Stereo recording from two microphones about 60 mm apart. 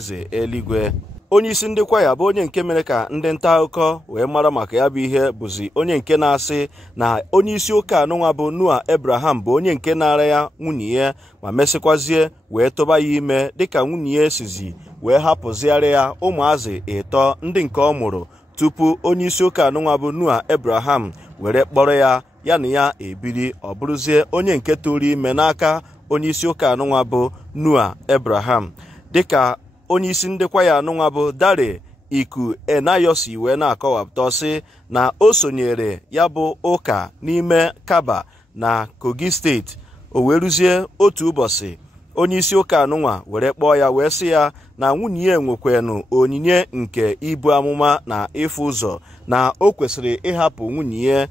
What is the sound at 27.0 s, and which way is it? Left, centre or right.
Speech, centre.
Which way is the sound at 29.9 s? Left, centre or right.
Centre.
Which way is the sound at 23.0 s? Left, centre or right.
Right.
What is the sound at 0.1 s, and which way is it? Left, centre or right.
Speech, centre.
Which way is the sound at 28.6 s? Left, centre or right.
Centre.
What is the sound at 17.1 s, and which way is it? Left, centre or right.
Speech, centre.